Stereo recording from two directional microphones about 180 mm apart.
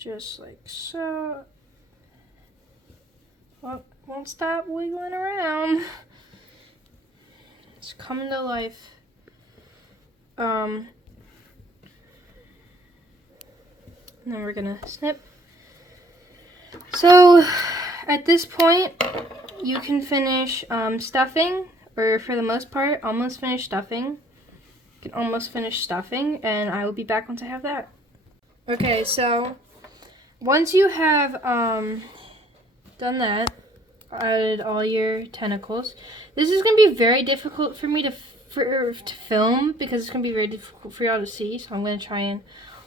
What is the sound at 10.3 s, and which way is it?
A woman's voice, 20° right (ahead or behind).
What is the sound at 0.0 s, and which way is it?
Speech, 15° right (ahead or behind).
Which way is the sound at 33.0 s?
25° right (ahead or behind).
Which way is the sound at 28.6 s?
30° right (ahead or behind).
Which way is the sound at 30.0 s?
20° right (ahead or behind).